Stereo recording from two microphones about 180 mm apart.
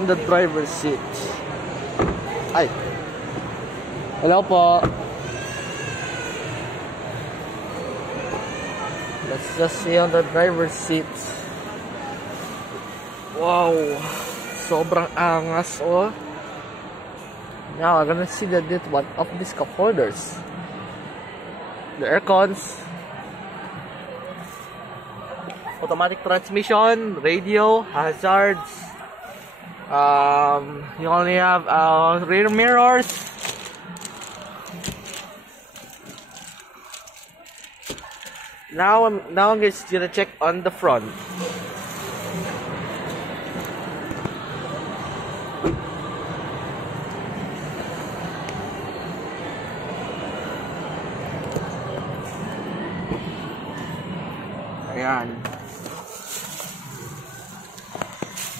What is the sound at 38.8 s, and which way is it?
Speech, 10° left (ahead or behind).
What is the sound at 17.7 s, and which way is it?
Speech, 10° left (ahead or behind).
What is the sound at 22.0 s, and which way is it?
Speech, 10° left (ahead or behind).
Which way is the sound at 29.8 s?
Centre (ahead or behind).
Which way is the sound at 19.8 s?
20° left (ahead or behind).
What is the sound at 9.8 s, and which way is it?
Speech, 20° left (ahead or behind).